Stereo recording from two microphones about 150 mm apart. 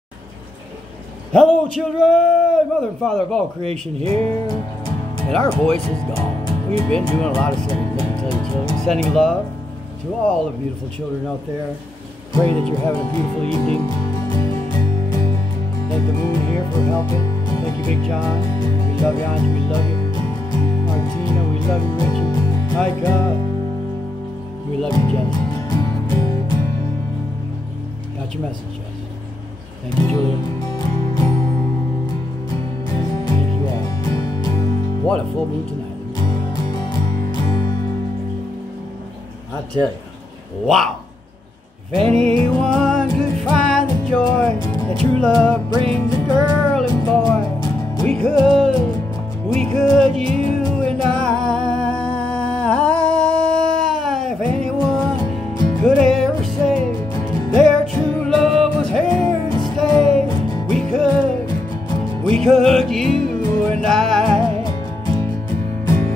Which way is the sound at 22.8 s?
15° left (ahead or behind).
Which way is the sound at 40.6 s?
Centre (ahead or behind).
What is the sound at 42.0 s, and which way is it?
Music, 5° left (ahead or behind).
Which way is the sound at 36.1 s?
30° left (ahead or behind).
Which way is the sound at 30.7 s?
25° left (ahead or behind).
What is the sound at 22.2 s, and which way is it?
Music, 25° left (ahead or behind).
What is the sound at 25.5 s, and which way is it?
Music, 25° left (ahead or behind).